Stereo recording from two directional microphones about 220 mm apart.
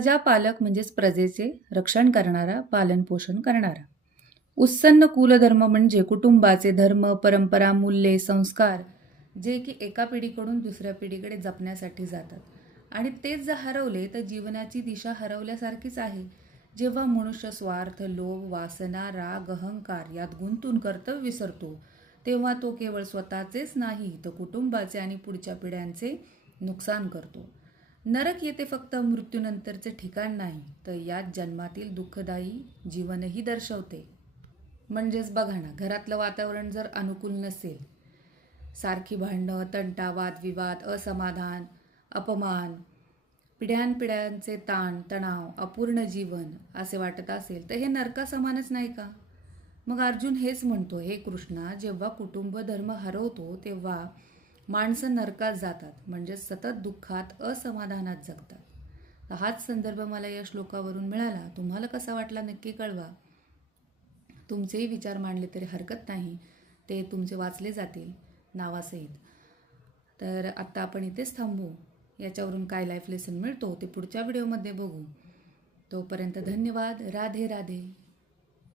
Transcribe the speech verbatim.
राजा पालक म्हणजेच प्रजेचे रक्षण करणारा, पालन पोषण करणारा. उत्सन्न कुलधर्म म्हणजे कुटुंबाचे धर्म, परंपरा, मूल्ये, संस्कार जे की एका पिढीकडून दुसऱ्या पिढीकडे जपण्यासाठी जातात आणि तेच जर हरवले तर जीवनाची दिशा हरवल्यासारखीच आहे. जेव्हा मनुष्य स्वार्थ, लोभ, वासना, राग, अहंकार यात गुंतून कर्तव्य विसरतो तेव्हा तो केवळ स्वतःचेच नाही तर कुटुंबाचे आणि पुढच्या पिढ्यांचे नुकसान करतो. नरक येथे फक्त मृत्यूनंतरचे ठिकाण नाही तर यात जन्मातील दुःखदायी जीवनही दर्शवते. म्हणजेच बघा ना, घरातलं वातावरण जर अनुकूल नसेल, सारखी भांडणं, तंटा, वादविवाद, असमाधान, अपमान, पिढ्यानपिढ्यांचे ताण तणाव, अपूर्ण जीवन असे वाटत असेल तर हे नरकासमानच नाही का? मग अर्जुन हेच म्हणतो, हे कृष्णा, जेव्हा कुटुंब धर्म हरवतो तेव्हा माणसं नरकात जातात, म्हणजे सतत दुःखात, असमाधानात जगतात. हाच संदर्भ मला या श्लोकावरून मिळाला. तुम्हाला कसा वाटला नक्की कळवा. तुमचेही विचार मांडले तरी हरकत नाही, ते तुमचे वाचले जातील नावासहित. तर आत्ता आपण इथेच थांबू. याच्यावरून काय लाईफ लेसन मिळतो ते पुढच्या व्हिडिओमध्ये बघू. तोपर्यंत धन्यवाद. राधे राधे.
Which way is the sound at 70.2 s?
40° right (ahead or behind).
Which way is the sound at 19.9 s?
40° right (ahead or behind).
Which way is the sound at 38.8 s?
40° right (ahead or behind).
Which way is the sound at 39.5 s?
40° right (ahead or behind).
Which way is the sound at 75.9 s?
40° right (ahead or behind).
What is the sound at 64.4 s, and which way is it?
A woman's voice, 35° right (ahead or behind).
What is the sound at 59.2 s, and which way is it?
A woman's voice, 40° right (ahead or behind).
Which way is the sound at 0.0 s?
40° right (ahead or behind).